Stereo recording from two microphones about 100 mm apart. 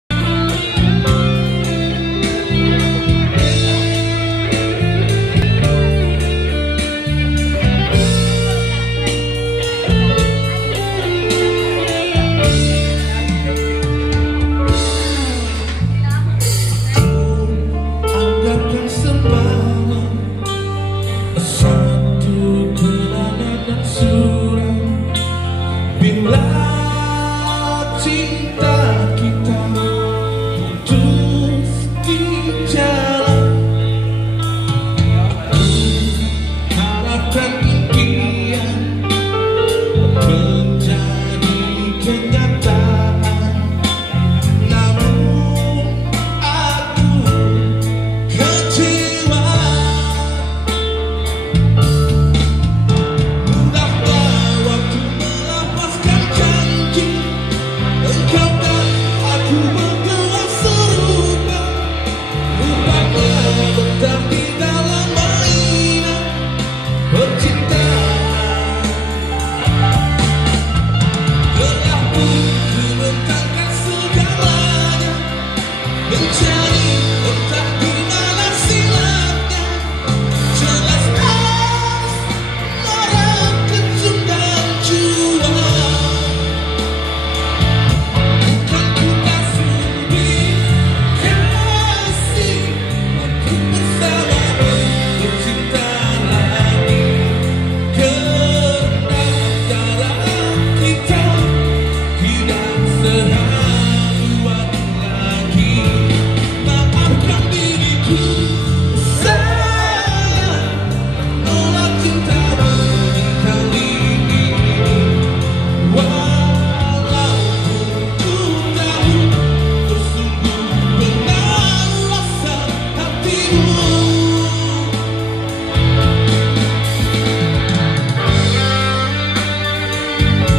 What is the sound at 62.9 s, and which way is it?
Music, 60° right (ahead or behind).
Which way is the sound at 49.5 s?
55° right (ahead or behind).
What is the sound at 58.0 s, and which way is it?
Music, 70° right (ahead or behind).